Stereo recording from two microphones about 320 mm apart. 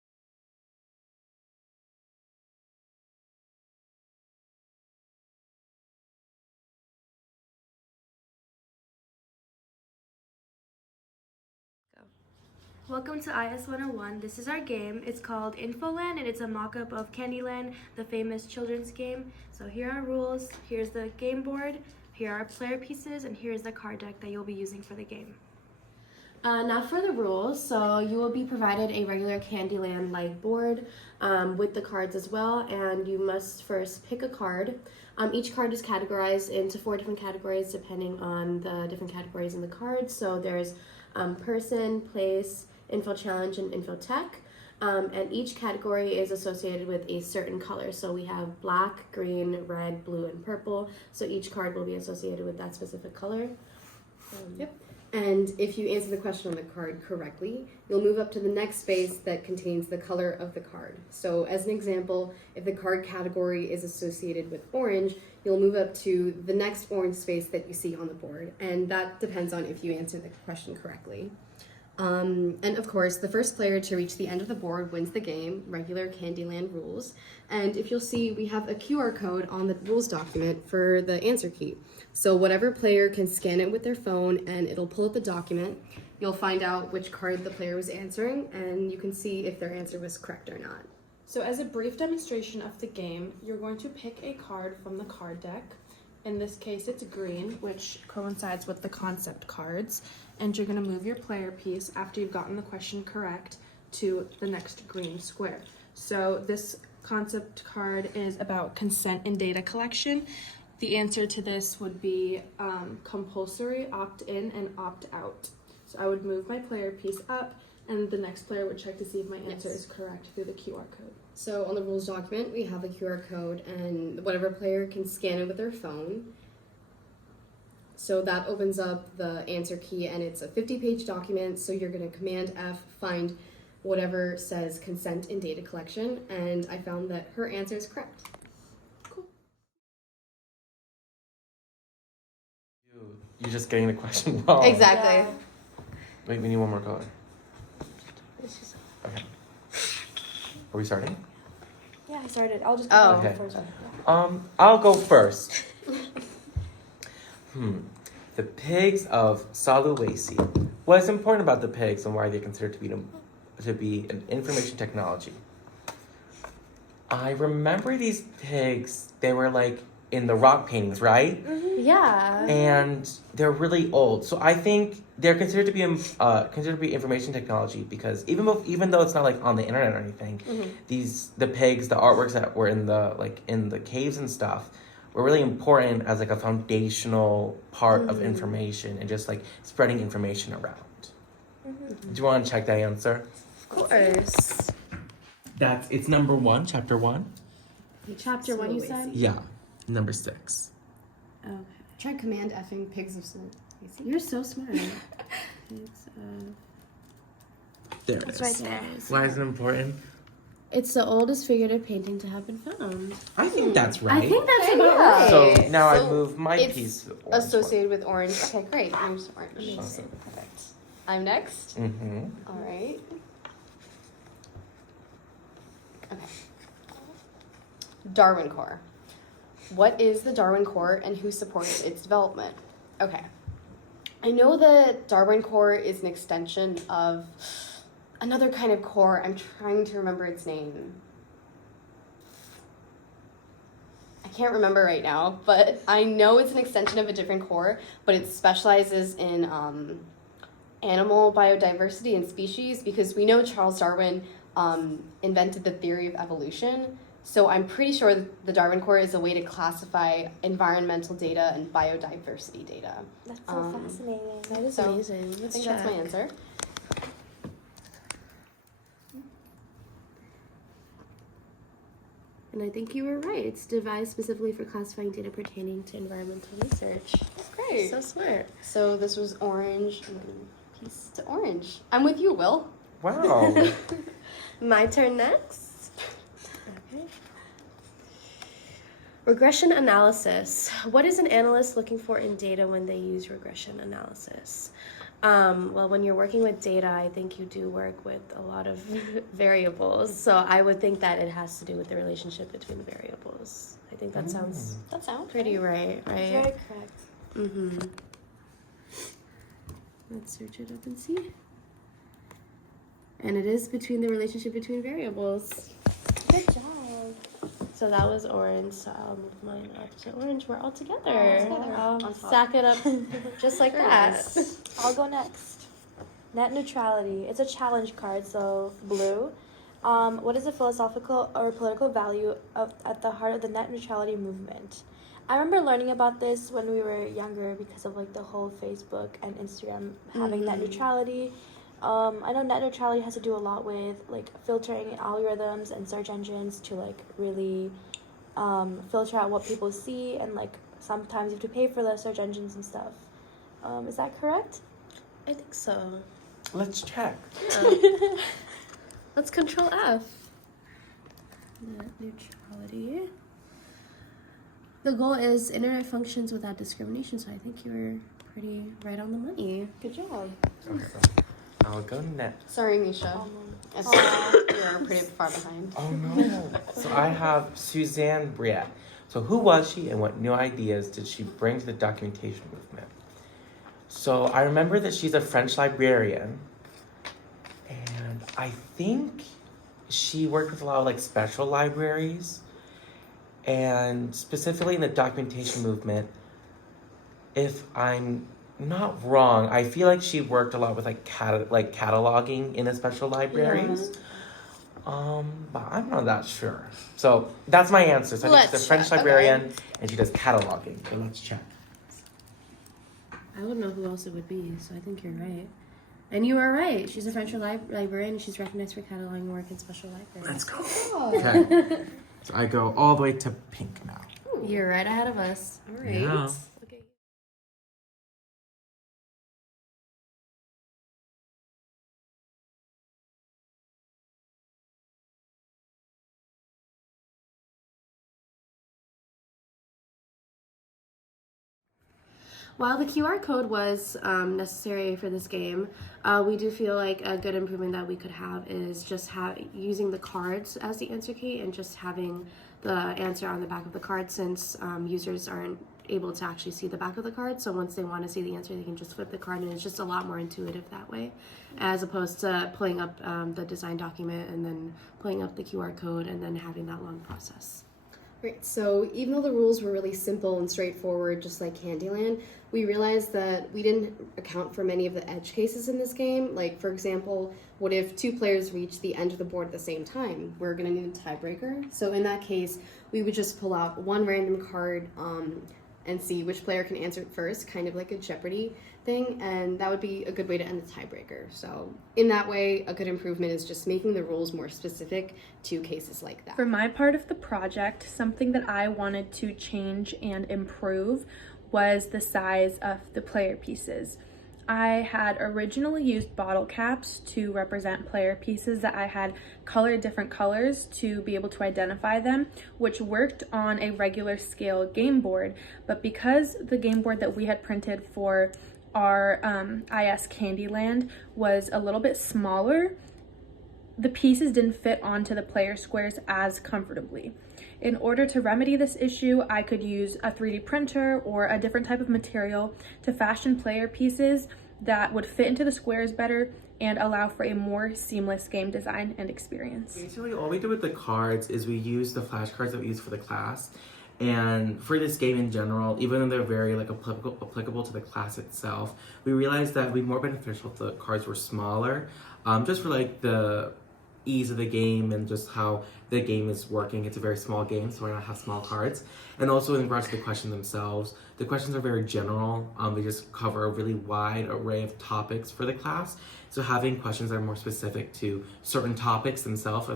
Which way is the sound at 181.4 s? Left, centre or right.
Centre.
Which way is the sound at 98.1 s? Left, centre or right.
Centre.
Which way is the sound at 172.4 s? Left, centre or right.
Centre.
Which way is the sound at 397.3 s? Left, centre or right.
Centre.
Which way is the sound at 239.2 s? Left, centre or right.
Centre.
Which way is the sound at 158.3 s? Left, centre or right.
Centre.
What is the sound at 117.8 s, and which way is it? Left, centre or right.
Speech, centre.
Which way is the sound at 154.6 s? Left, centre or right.
Centre.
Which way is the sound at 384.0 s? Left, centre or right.
Centre.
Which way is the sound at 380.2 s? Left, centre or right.
Centre.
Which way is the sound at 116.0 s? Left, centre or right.
Centre.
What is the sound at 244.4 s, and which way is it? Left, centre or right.
A woman's voice, centre.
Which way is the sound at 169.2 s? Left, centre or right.
Centre.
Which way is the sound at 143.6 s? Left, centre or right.
Centre.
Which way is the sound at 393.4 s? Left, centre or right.
Centre.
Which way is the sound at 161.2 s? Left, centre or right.
Centre.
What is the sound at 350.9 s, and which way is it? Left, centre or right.
A woman's voice, centre.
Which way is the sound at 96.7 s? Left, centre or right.
Centre.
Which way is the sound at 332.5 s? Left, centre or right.
Centre.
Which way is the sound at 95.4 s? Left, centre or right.
Centre.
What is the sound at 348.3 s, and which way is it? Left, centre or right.
A woman's voice, centre.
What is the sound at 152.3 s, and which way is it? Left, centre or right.
A woman's voice, centre.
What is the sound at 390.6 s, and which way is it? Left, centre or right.
Speech, centre.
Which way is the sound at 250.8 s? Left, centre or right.
Centre.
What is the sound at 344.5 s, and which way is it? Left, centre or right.
A woman's voice, centre.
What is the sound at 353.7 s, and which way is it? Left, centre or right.
A woman's voice, centre.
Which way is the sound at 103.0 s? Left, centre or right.
Centre.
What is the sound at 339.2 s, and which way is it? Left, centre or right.
A woman's voice, centre.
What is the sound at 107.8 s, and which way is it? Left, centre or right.
Speech, centre.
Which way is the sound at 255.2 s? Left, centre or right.
Centre.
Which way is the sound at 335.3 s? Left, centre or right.
Centre.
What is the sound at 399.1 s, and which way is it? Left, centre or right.
Speech, centre.